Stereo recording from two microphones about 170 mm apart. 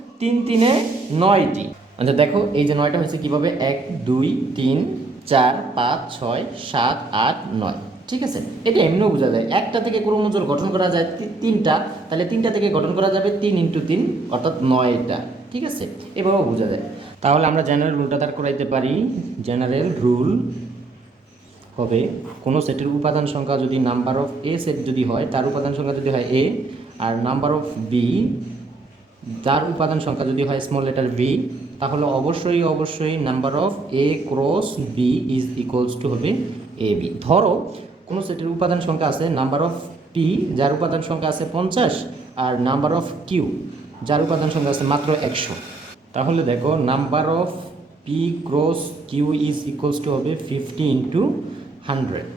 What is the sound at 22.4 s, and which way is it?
A man's voice, 40° right (ahead or behind).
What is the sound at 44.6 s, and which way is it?
Speech, 30° right (ahead or behind).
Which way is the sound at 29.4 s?
30° right (ahead or behind).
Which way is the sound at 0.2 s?
35° right (ahead or behind).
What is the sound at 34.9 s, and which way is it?
Speech, 30° right (ahead or behind).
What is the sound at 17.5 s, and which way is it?
A man's voice, 45° right (ahead or behind).